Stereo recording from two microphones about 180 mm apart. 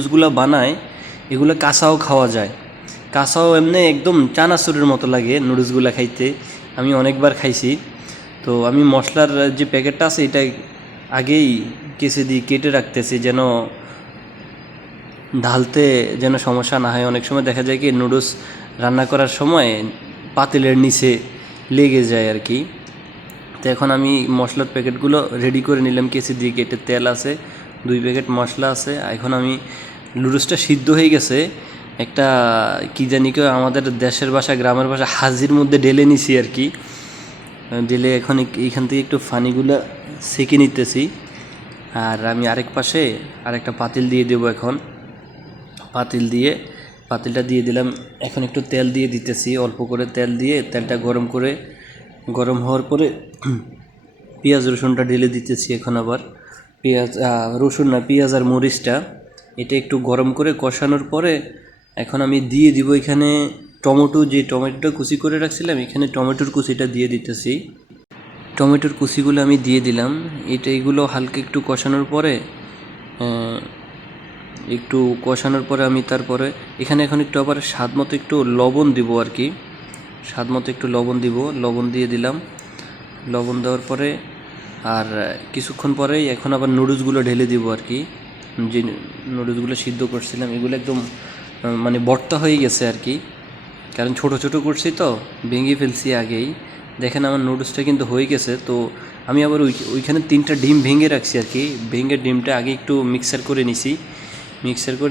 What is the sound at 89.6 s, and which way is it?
A man's voice, 10° right (ahead or behind).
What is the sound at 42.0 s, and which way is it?
A man's voice, 15° right (ahead or behind).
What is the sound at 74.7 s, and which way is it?
A man's voice, 20° right (ahead or behind).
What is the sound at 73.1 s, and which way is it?
Speech, 25° right (ahead or behind).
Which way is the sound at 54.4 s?
15° right (ahead or behind).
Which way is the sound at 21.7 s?
10° right (ahead or behind).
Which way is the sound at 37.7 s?
15° right (ahead or behind).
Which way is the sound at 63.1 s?
15° right (ahead or behind).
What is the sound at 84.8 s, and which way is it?
Speech, 10° right (ahead or behind).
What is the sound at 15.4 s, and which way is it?
Speech, 15° right (ahead or behind).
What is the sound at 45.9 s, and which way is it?
A man's voice, 10° right (ahead or behind).